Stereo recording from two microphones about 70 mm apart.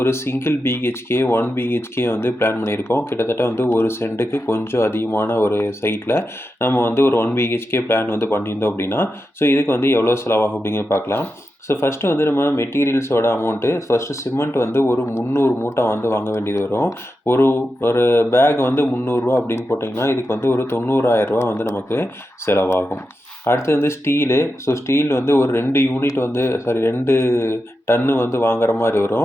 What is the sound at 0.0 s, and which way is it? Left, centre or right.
Speech, left.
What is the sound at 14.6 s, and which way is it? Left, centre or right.
A man's voice, left.